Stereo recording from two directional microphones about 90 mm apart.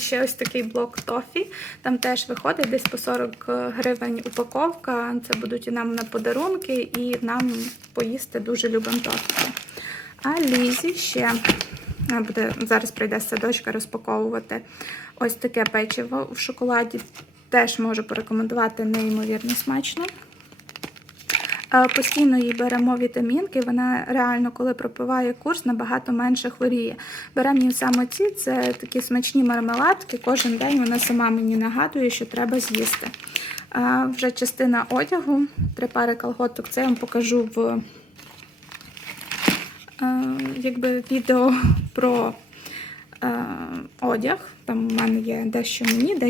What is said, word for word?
Ще ось такий блок тофі, там теж виходить десь по сорок гривень упаковка. Це будуть і нам на подарунки, і нам поїсти, дуже любимо тофі. А Лізі ще, буде, зараз прийде з садочка розпаковувати ось таке печиво в шоколаді. Теж можу порекомендувати, неймовірно смачно. Постійно їй беремо вітамінки, вона реально, коли пропиває курс, набагато менше хворіє. Беремо їм саме ці, це такі смачні мармеладки, кожен день вона сама мені нагадує, що треба з'їсти. Вже частина одягу, три пари колготок, це я вам покажу в якби, відео про одяг. Там у мене є дещо мені, дещо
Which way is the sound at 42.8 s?
55° left (ahead or behind).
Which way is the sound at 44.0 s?
50° left (ahead or behind).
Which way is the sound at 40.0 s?
80° left.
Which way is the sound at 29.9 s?
85° left.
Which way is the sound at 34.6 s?
40° left (ahead or behind).